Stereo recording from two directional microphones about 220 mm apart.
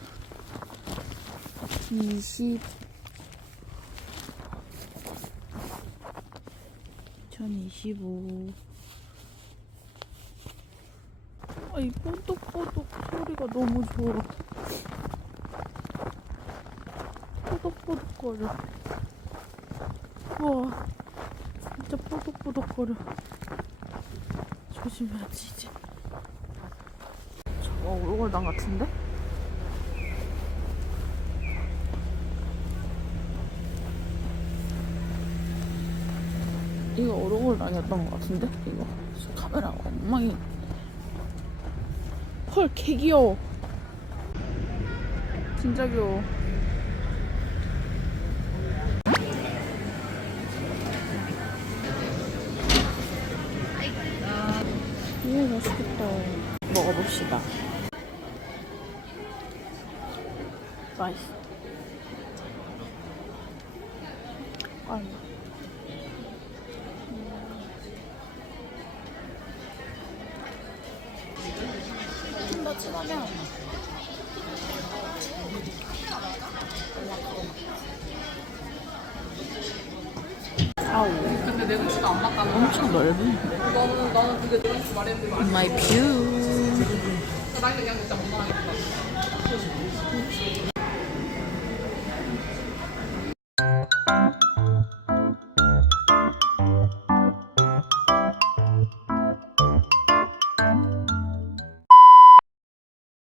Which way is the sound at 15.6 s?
5° right (ahead or behind).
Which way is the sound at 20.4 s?
5° right (ahead or behind).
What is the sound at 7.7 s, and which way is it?
Speech, 5° right (ahead or behind).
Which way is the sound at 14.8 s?
5° right (ahead or behind).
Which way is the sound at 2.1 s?
15° right (ahead or behind).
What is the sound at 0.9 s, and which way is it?
Walk, 20° left (ahead or behind).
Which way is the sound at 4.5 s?
5° right (ahead or behind).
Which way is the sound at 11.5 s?
5° right (ahead or behind).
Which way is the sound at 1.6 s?
5° left (ahead or behind).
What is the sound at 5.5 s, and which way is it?
Boat, centre (ahead or behind).